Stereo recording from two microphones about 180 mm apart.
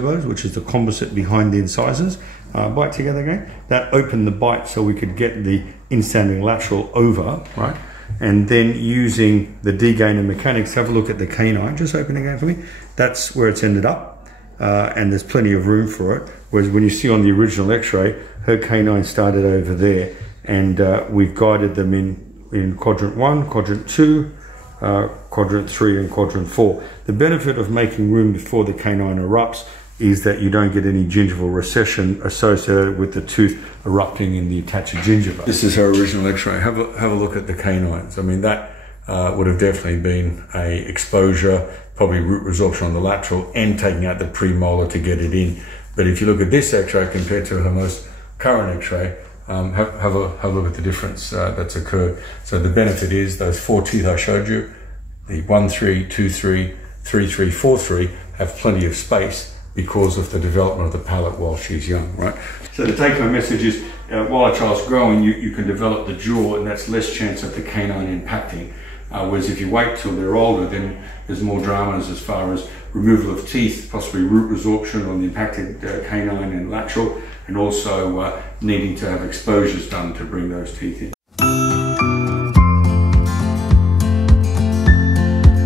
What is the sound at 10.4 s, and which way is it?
Speech, 40° right (ahead or behind).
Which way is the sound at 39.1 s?
55° left (ahead or behind).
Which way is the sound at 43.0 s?
50° left (ahead or behind).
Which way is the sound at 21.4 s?
30° right (ahead or behind).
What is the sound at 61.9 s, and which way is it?
Speech, 65° left (ahead or behind).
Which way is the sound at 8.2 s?
20° right (ahead or behind).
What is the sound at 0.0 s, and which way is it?
Speech, 50° right (ahead or behind).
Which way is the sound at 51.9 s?
20° left (ahead or behind).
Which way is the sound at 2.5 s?
45° right (ahead or behind).